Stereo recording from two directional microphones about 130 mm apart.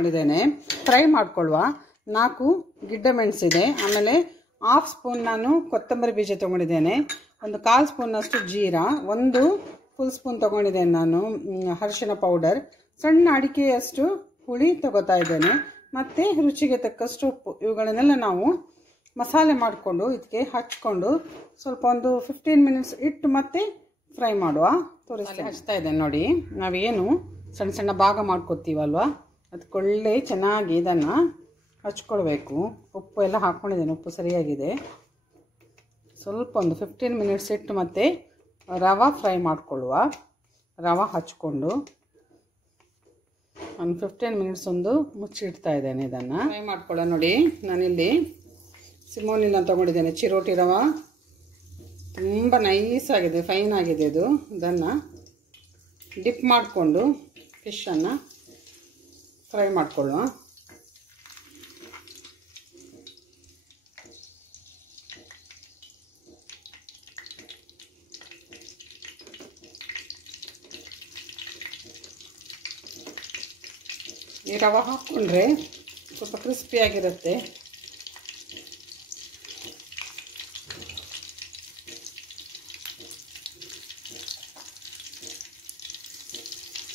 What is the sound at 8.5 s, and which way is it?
Speech, 10° left (ahead or behind).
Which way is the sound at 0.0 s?
35° left (ahead or behind).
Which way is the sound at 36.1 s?
5° left (ahead or behind).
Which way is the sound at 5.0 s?
5° right (ahead or behind).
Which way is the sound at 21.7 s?
20° left (ahead or behind).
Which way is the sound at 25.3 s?
30° left (ahead or behind).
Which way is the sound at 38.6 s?
10° left (ahead or behind).